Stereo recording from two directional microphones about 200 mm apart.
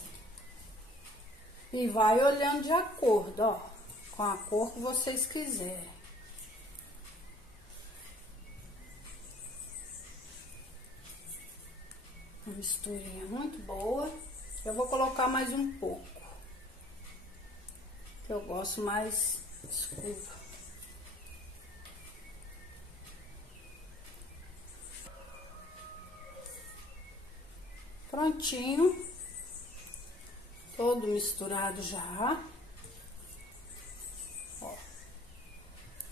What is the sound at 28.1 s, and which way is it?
A woman's voice, 20° left (ahead or behind).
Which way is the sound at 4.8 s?
20° left (ahead or behind).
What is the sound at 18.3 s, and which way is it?
A woman's voice, 20° left (ahead or behind).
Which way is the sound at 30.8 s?
25° left (ahead or behind).